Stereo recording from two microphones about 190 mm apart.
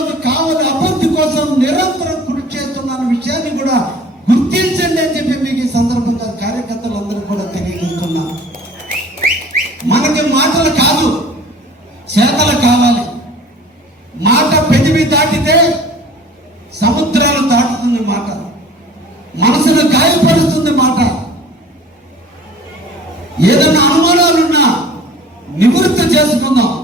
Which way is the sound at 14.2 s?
60° right (ahead or behind).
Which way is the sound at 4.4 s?
60° right (ahead or behind).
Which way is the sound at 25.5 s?
60° right (ahead or behind).